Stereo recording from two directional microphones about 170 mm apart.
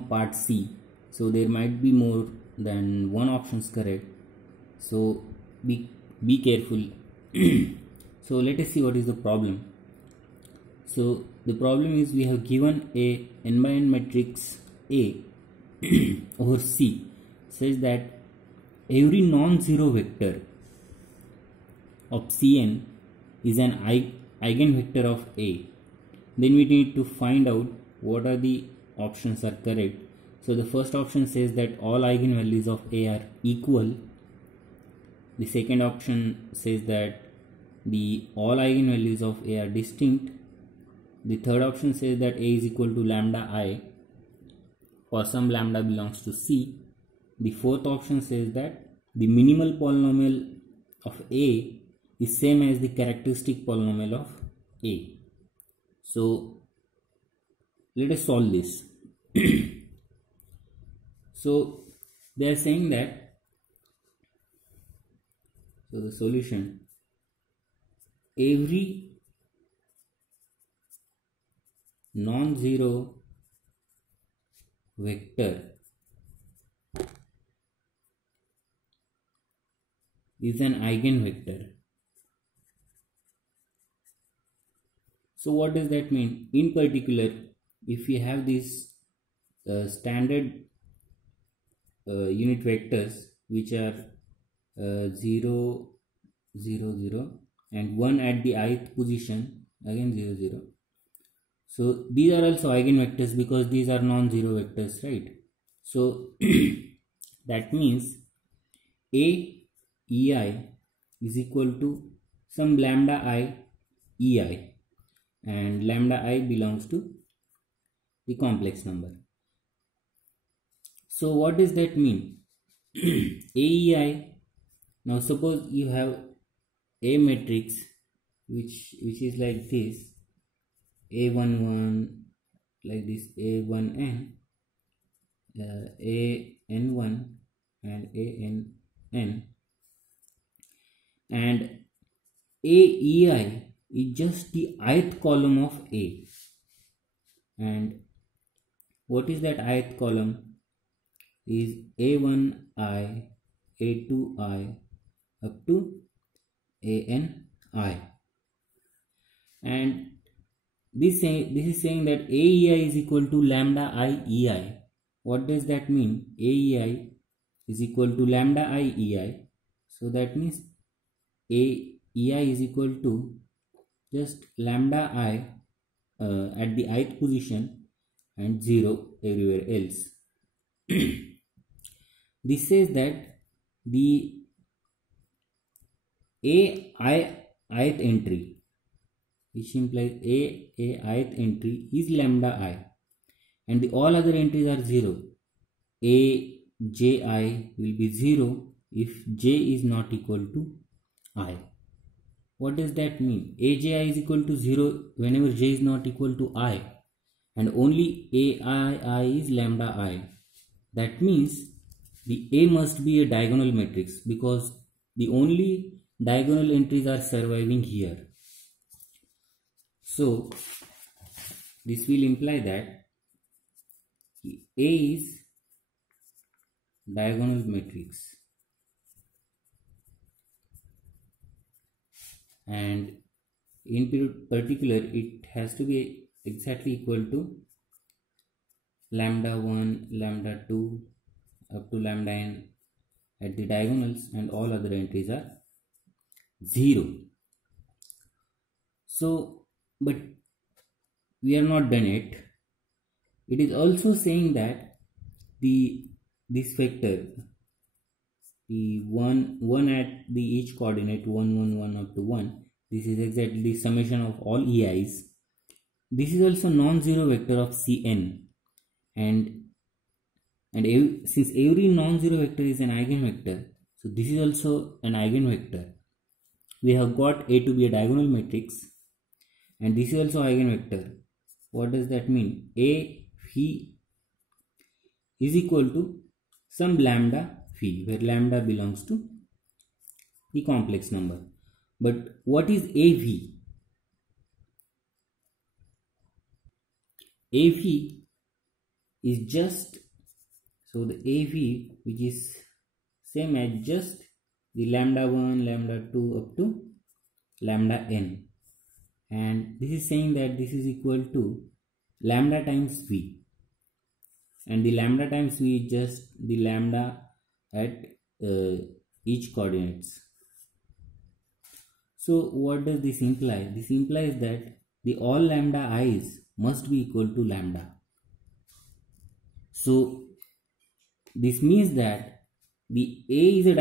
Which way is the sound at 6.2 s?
40° left (ahead or behind).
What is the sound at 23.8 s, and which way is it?
A man's voice, 40° left (ahead or behind).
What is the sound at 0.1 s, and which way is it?
Speech, 45° left (ahead or behind).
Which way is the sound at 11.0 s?
45° left (ahead or behind).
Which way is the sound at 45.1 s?
30° left (ahead or behind).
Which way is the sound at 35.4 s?
45° left (ahead or behind).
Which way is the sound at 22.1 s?
40° left (ahead or behind).